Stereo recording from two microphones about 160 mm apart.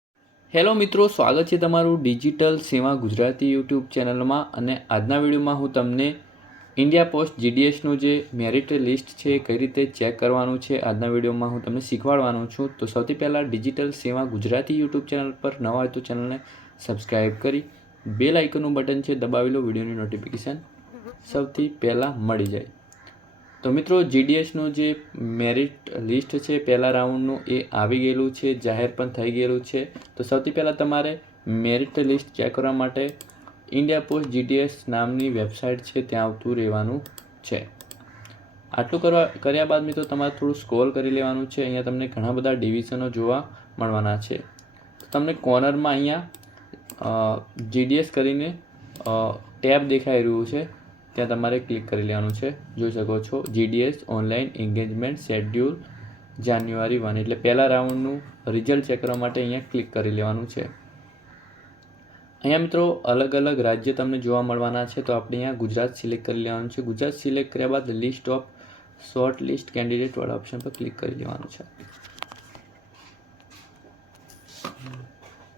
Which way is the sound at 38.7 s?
40° left (ahead or behind).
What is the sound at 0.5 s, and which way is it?
Speech, 40° left (ahead or behind).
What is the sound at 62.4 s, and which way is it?
Speech, 35° left (ahead or behind).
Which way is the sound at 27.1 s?
30° left (ahead or behind).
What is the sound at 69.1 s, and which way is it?
Speech, 35° left (ahead or behind).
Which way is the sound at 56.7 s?
35° left (ahead or behind).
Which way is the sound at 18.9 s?
40° left (ahead or behind).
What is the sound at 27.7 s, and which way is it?
Speech, 45° left (ahead or behind).